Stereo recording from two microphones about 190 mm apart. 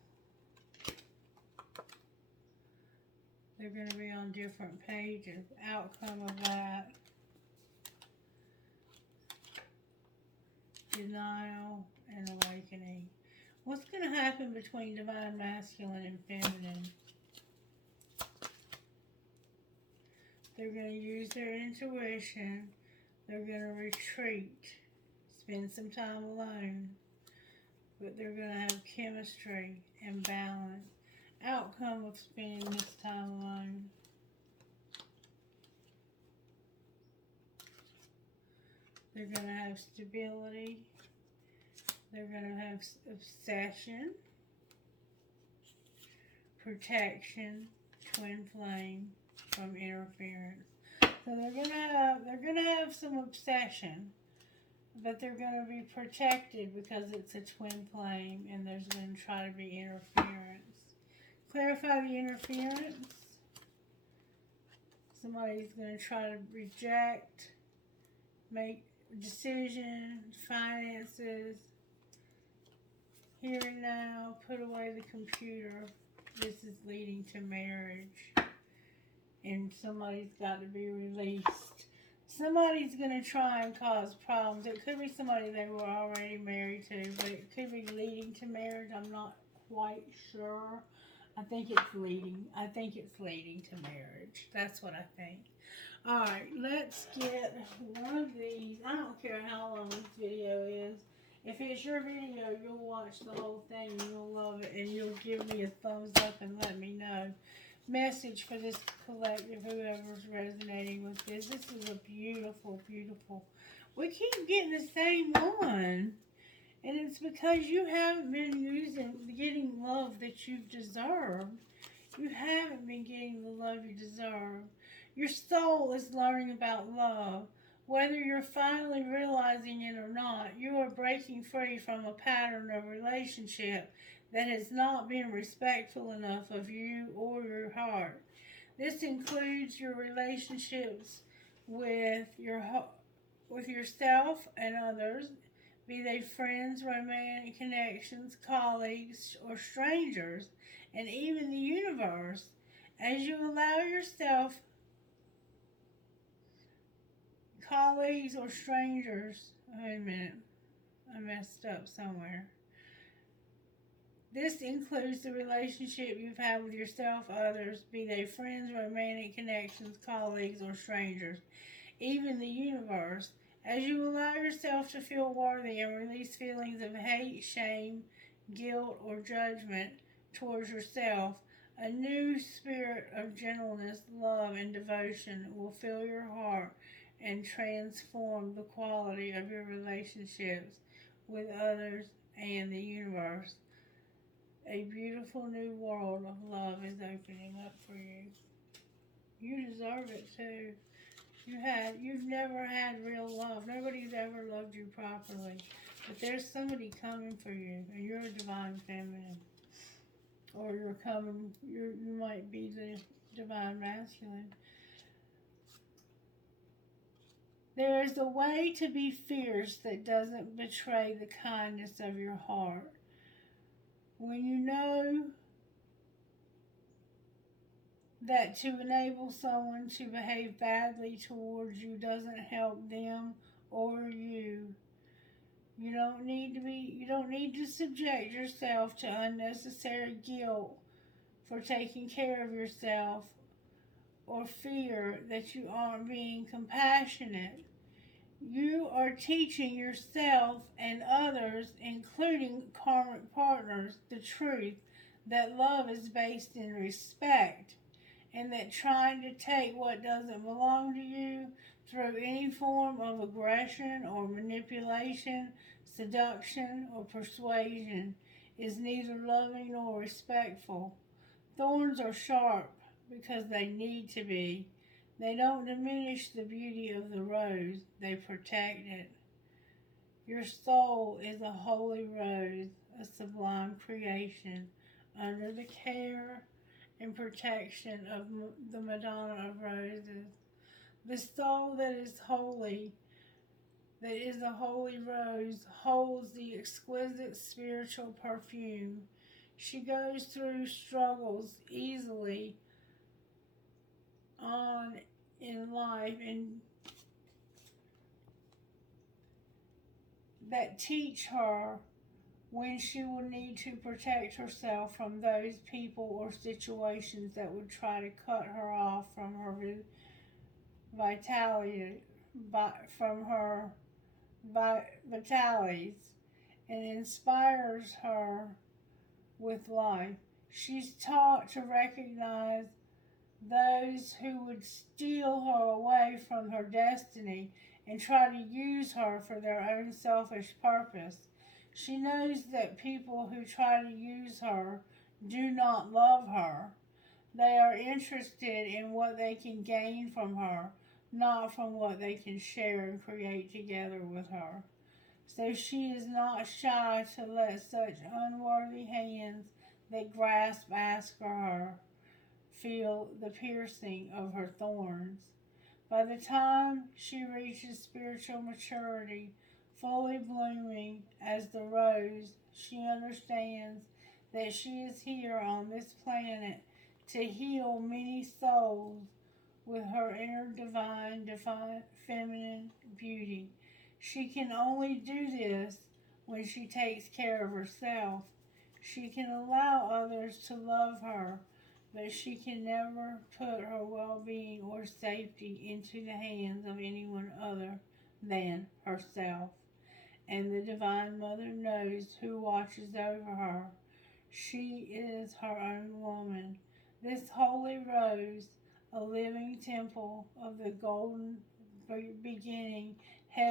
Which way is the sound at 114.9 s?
45° right (ahead or behind).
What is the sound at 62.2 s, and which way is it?
Speech, 25° right (ahead or behind).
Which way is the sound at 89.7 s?
35° right (ahead or behind).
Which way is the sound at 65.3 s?
45° right (ahead or behind).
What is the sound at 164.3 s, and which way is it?
Speech, 45° right (ahead or behind).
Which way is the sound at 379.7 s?
40° right (ahead or behind).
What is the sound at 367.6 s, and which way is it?
A woman's voice, 40° right (ahead or behind).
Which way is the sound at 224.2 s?
40° right (ahead or behind).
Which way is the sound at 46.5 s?
45° right (ahead or behind).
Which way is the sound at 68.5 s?
45° right (ahead or behind).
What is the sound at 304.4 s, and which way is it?
A woman's voice, 45° right (ahead or behind).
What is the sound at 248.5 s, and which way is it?
A woman's voice, 40° right (ahead or behind).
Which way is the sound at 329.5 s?
40° right (ahead or behind).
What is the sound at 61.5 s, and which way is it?
Speech, 50° right (ahead or behind).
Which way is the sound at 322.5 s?
40° right (ahead or behind).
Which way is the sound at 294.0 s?
45° right (ahead or behind).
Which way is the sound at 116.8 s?
45° right (ahead or behind).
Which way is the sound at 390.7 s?
40° right (ahead or behind).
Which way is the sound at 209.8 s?
45° right (ahead or behind).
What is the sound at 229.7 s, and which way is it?
A woman's voice, 40° right (ahead or behind).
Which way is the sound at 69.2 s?
45° right (ahead or behind).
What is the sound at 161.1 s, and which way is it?
Speech, 45° right (ahead or behind).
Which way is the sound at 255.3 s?
40° right (ahead or behind).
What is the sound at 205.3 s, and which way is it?
Speech, 30° right (ahead or behind).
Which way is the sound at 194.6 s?
45° right (ahead or behind).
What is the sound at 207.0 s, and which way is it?
Speech, 45° right (ahead or behind).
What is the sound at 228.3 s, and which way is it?
A woman's voice, 40° right (ahead or behind).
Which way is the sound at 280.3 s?
40° right (ahead or behind).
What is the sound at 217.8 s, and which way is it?
A woman's voice, 40° right (ahead or behind).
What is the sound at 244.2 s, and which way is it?
A woman's voice, 40° right (ahead or behind).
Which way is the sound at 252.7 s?
40° right (ahead or behind).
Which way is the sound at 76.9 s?
45° right (ahead or behind).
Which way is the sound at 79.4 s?
45° right (ahead or behind).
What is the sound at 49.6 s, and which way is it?
Speech, 45° right (ahead or behind).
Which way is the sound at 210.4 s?
40° right (ahead or behind).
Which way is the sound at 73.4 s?
50° right (ahead or behind).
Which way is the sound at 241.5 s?
40° right (ahead or behind).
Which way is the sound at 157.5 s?
45° right (ahead or behind).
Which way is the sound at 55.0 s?
45° right (ahead or behind).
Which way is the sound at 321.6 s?
40° right (ahead or behind).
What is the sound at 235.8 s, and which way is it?
A woman's voice, 40° right (ahead or behind).